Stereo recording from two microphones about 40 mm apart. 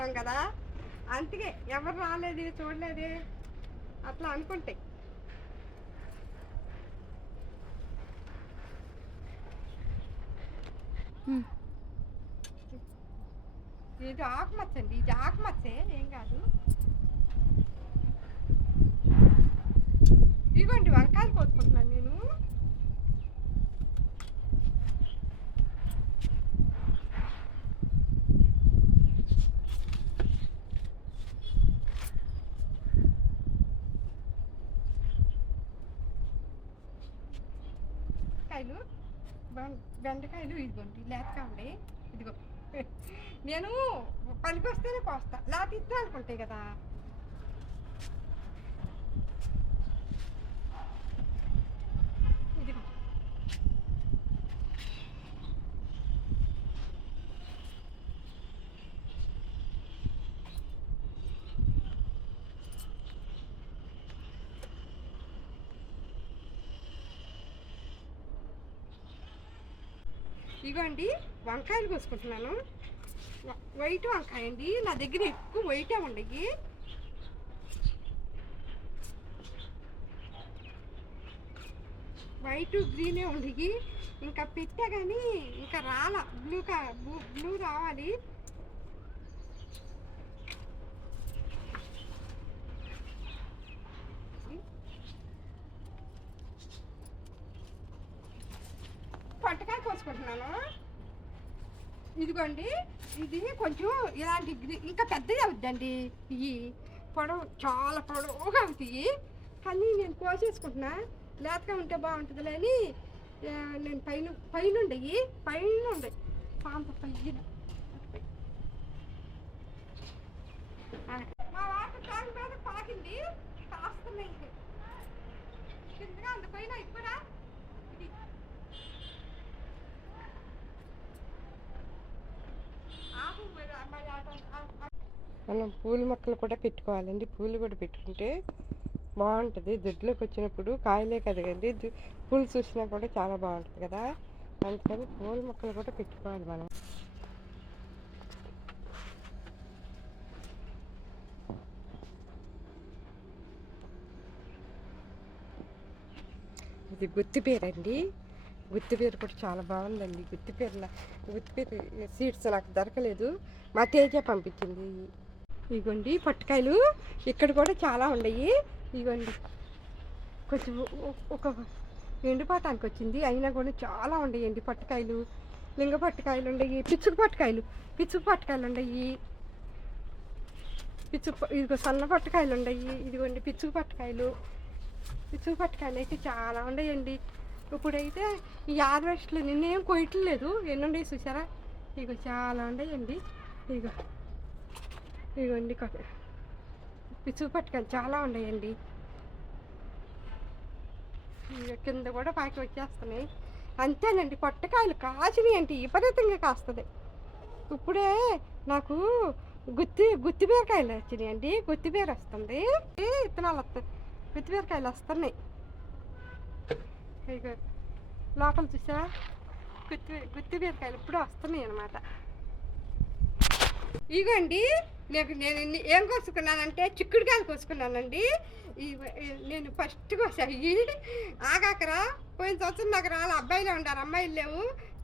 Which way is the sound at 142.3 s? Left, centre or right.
Right.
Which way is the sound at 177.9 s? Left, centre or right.
Right.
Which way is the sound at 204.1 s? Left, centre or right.
Right.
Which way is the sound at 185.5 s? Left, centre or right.
Right.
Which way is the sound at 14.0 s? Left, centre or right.
Centre.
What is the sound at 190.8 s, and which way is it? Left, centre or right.
Speech, right.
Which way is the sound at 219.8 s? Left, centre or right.
Centre.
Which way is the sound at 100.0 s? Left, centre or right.
Left.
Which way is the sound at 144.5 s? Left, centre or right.
Centre.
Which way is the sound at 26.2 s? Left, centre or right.
Centre.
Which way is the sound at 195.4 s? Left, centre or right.
Right.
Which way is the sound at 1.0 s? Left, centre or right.
Left.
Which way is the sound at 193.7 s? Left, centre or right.
Right.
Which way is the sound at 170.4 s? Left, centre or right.
Right.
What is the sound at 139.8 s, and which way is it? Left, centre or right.
Speech, right.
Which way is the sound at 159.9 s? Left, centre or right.
Centre.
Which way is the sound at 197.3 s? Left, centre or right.
Right.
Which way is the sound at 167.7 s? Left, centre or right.
Right.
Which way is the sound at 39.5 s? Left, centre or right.
Left.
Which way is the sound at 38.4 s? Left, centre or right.
Centre.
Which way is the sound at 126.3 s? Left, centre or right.
Centre.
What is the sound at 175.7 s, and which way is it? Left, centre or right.
Speech, right.